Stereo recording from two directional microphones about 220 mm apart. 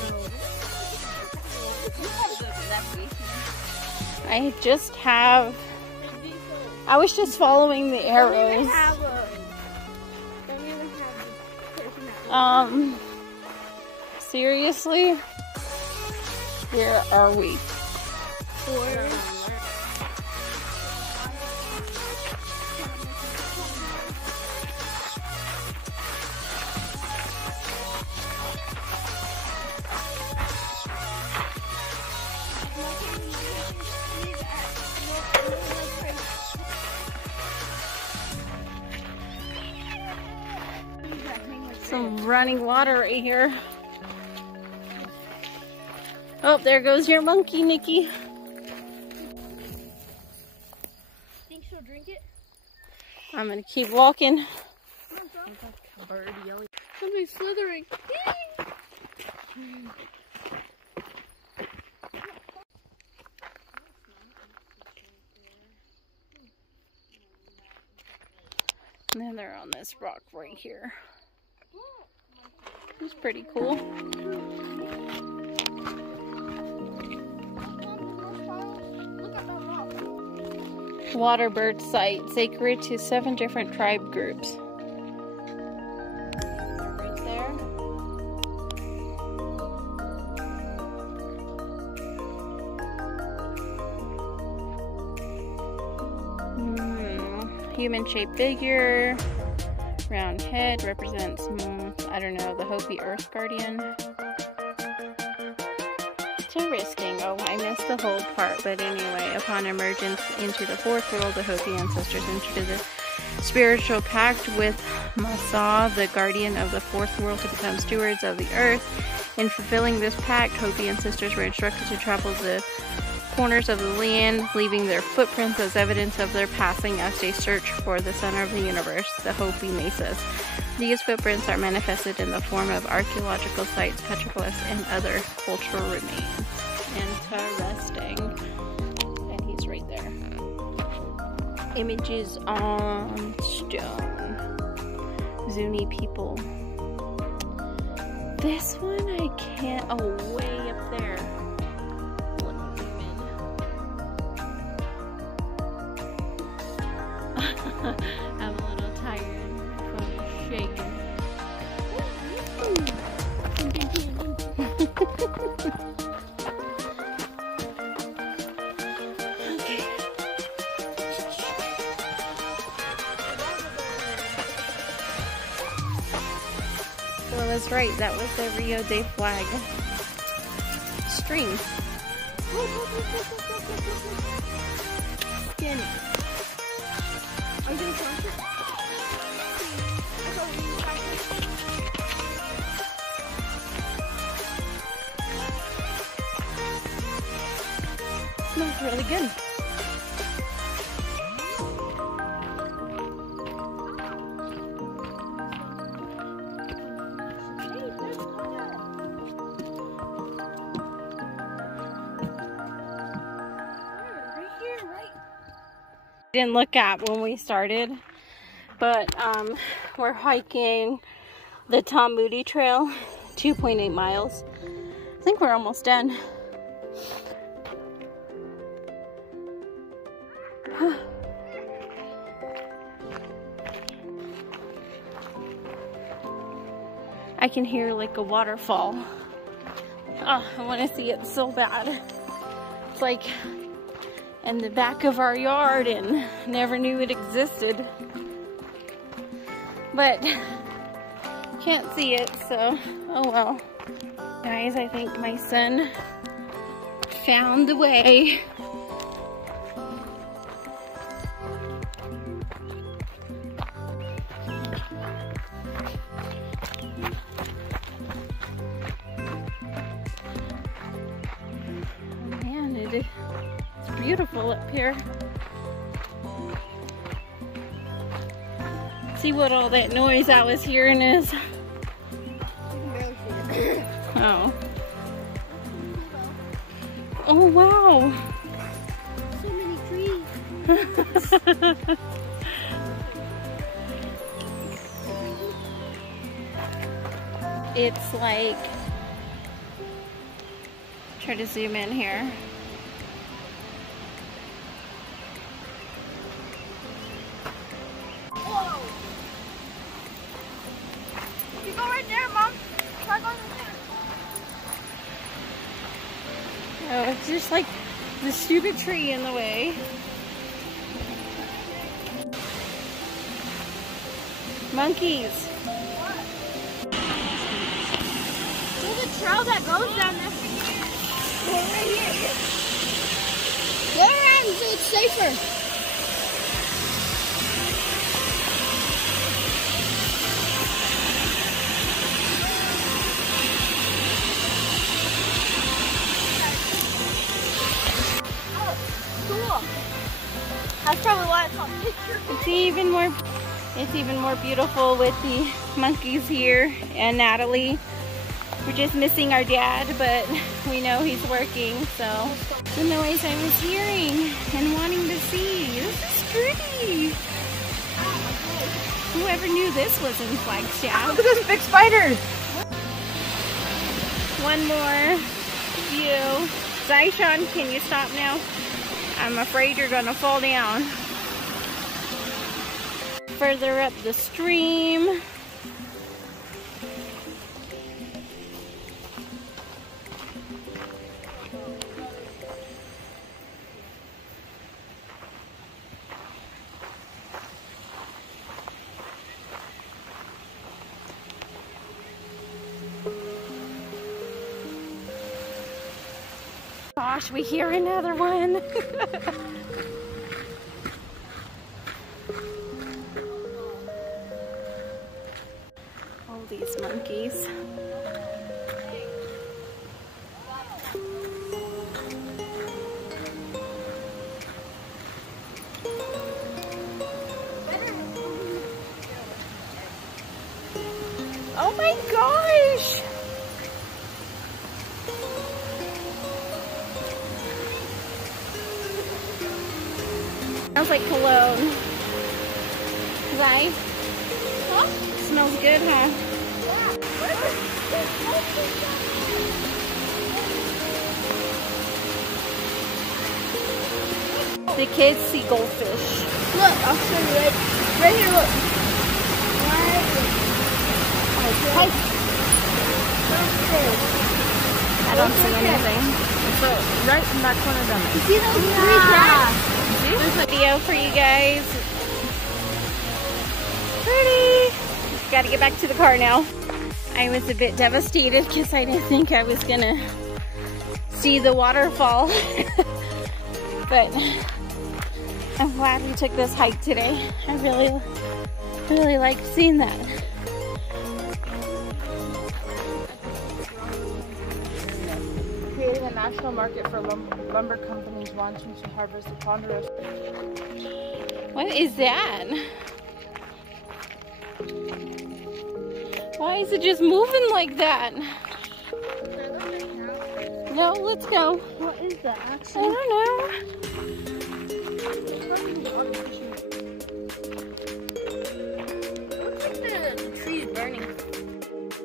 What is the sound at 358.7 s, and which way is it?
Speech, 5° left (ahead or behind).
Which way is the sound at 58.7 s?
35° right (ahead or behind).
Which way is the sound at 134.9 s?
Centre (ahead or behind).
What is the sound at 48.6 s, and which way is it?
Music, 40° right (ahead or behind).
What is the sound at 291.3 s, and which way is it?
Speech, 90° left.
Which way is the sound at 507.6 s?
20° left (ahead or behind).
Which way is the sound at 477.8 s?
15° left (ahead or behind).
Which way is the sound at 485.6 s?
15° left (ahead or behind).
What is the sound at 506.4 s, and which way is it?
Speech, 10° right (ahead or behind).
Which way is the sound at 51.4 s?
35° right (ahead or behind).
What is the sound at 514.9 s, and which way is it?
Music, centre (ahead or behind).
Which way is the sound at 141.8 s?
5° right (ahead or behind).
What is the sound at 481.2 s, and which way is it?
Speech, 15° left (ahead or behind).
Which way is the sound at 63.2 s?
Centre (ahead or behind).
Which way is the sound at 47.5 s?
20° left (ahead or behind).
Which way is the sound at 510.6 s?
15° right (ahead or behind).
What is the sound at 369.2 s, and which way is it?
Speech, centre (ahead or behind).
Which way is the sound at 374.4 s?
5° right (ahead or behind).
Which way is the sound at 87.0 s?
15° right (ahead or behind).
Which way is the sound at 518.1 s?
Centre (ahead or behind).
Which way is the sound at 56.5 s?
55° right (ahead or behind).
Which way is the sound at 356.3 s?
5° left (ahead or behind).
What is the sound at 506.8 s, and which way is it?
Speech, centre (ahead or behind).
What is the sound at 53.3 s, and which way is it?
Speech, 15° left (ahead or behind).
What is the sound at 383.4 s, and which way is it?
Speech, 5° right (ahead or behind).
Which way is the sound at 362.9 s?
Centre (ahead or behind).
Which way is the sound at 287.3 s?
45° left (ahead or behind).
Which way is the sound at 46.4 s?
20° left (ahead or behind).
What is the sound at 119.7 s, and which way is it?
Speech, 5° left (ahead or behind).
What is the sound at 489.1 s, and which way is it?
Speech, 15° left (ahead or behind).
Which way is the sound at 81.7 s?
25° left (ahead or behind).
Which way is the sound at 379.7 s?
5° right (ahead or behind).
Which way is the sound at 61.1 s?
30° right (ahead or behind).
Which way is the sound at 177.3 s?
15° left (ahead or behind).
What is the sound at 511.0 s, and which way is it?
Speech, 15° right (ahead or behind).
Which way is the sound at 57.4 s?
50° left (ahead or behind).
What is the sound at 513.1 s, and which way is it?
Speech, 5° left (ahead or behind).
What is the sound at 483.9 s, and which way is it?
Speech, 20° left (ahead or behind).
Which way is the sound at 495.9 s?
20° right (ahead or behind).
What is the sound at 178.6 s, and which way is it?
Music, 5° left (ahead or behind).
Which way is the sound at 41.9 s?
15° left (ahead or behind).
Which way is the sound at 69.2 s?
5° left (ahead or behind).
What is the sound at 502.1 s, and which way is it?
Speech, 5° right (ahead or behind).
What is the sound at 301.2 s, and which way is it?
Speech, centre (ahead or behind).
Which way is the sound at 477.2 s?
Centre (ahead or behind).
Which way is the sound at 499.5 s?
35° right (ahead or behind).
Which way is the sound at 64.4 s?
20° right (ahead or behind).